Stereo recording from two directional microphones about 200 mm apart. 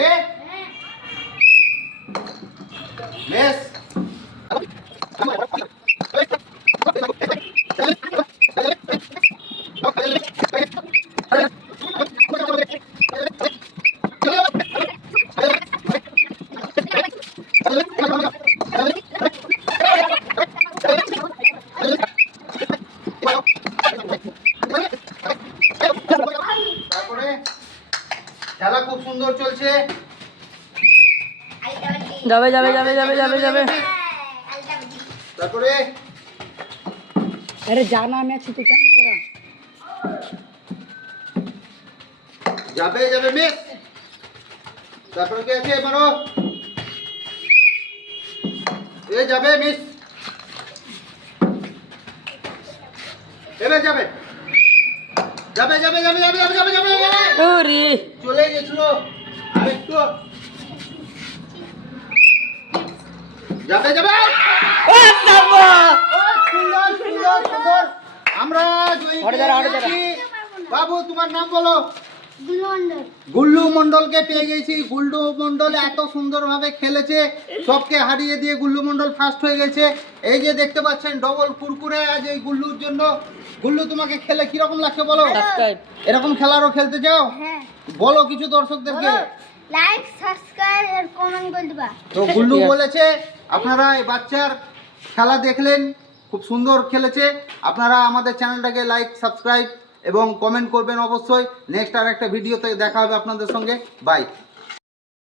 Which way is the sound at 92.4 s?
25° right (ahead or behind).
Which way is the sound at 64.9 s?
35° right (ahead or behind).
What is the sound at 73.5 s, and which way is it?
A man's voice, 15° right (ahead or behind).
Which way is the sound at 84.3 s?
35° right (ahead or behind).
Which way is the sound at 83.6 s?
40° right (ahead or behind).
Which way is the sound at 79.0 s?
15° right (ahead or behind).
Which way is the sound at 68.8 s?
15° right (ahead or behind).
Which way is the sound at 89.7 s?
10° right (ahead or behind).